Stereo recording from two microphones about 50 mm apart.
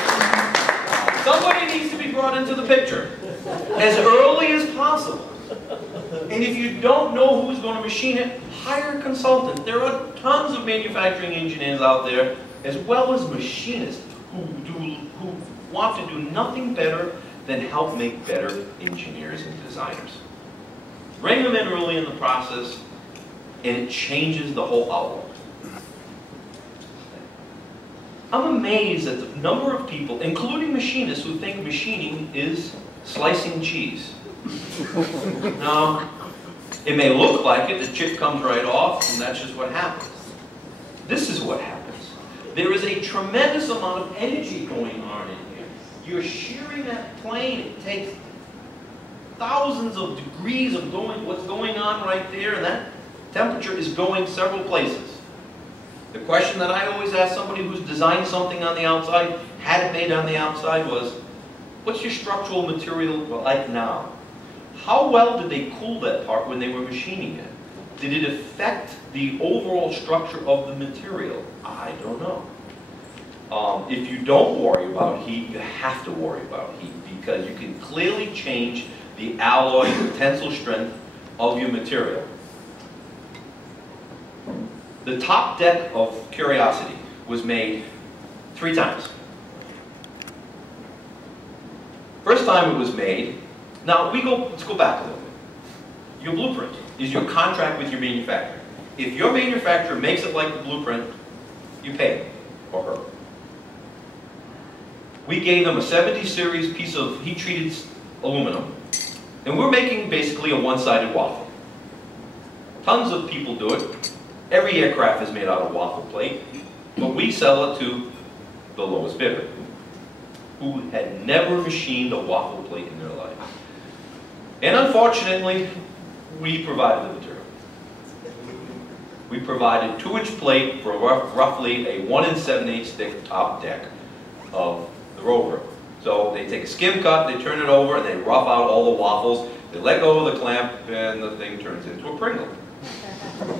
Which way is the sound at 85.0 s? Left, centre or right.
Centre.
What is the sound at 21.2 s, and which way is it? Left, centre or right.
Speech, centre.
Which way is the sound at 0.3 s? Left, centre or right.
Centre.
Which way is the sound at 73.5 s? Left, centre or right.
Centre.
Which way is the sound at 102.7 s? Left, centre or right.
Centre.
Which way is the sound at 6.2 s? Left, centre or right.
Centre.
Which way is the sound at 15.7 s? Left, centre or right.
Centre.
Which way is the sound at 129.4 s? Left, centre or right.
Centre.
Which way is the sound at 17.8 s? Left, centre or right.
Left.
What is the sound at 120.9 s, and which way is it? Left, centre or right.
A man's voice, centre.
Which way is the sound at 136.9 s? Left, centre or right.
Centre.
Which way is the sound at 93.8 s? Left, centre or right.
Centre.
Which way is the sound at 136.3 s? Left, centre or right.
Centre.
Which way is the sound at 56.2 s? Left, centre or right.
Centre.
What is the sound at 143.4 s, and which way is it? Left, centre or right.
Train, centre.